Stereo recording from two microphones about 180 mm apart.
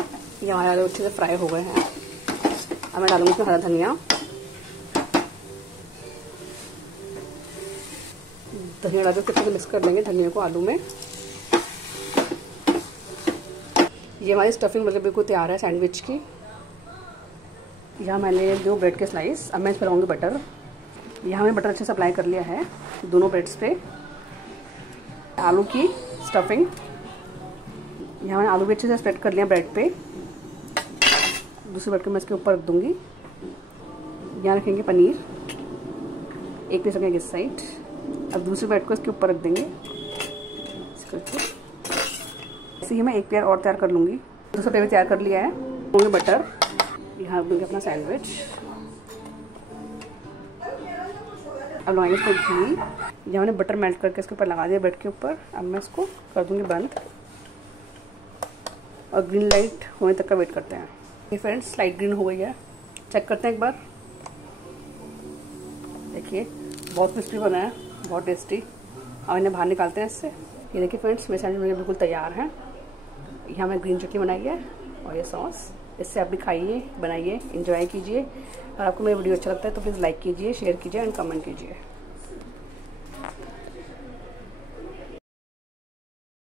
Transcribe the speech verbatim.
ये हमारे आलू अच्छे से फ्राई हो गए हैं। अब मैं डालूंगी इसमें हरा धनिया, धनिया डाल के अच्छे से मिक्स कर लेंगे धनिया को आलू में। ये हमारी स्टफिंग मतलब बिल्कुल तैयार है सैंडविच की। यहाँ मैंने दो ब्रेड के स्लाइस, अब मैं इस पर लगाऊंगी बटर। यहाँ मैंने बटर अच्छे से अप्लाई कर लिया है दोनों ब्रेड्स पे। आलू की स्टफिंग, यहाँ मैंने आलू भी अच्छे से स्प्रेड कर लिया ब्रेड पे। दूसरी ब्रेड को मैं इसके ऊपर रख दूँगी। यहाँ रखेंगे पनीर, एक पीस रखेंगे इस साइड। अब दूसरी ब्रेड को इसके ऊपर रख देंगे इस करके। ऐसे ही मैं एक पेयर और तैयार कर लूँगी। दूसरा पेयर तैयार कर लिया है। होंगे बटर, यहाँ रख दूँगी अपना सैंडविच। अब लगाएंगे इसको घी। यहाँ मैंने बटर मेल्ट करके इसके ऊपर लगा दिया ब्रेड के ऊपर। अब मैं इसको कर दूँगी बंद और ग्रीन लाइट होने तक का वेट करते हैं। ये फ्रेंड्स लाइट ग्रीन हो गई है, चेक करते हैं एक बार। देखिए बहुत क्रिस्पी बना है, बहुत टेस्टी। अब इन्हें बाहर निकालते हैं इससे। ये देखिए फ्रेंड्स मेरे सैंडविच मेरे बिल्कुल तैयार हैं। यहाँ मैं ग्रीन चटनी बनाई है और ये सॉस। इससे आप भी खाइए, बनाइए, एंजॉय कीजिए। और आपको मेरा वीडियो अच्छा लगता है तो प्लीज़ लाइक कीजिए, शेयर कीजिए एंड कमेंट कीजिए।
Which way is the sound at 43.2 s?
10° right (ahead or behind).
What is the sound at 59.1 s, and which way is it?
Speech, 15° right (ahead or behind).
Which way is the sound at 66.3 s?
10° right (ahead or behind).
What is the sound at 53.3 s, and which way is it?
Speech, 10° right (ahead or behind).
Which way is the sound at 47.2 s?
15° right (ahead or behind).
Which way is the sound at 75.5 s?
10° right (ahead or behind).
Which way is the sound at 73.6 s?
10° right (ahead or behind).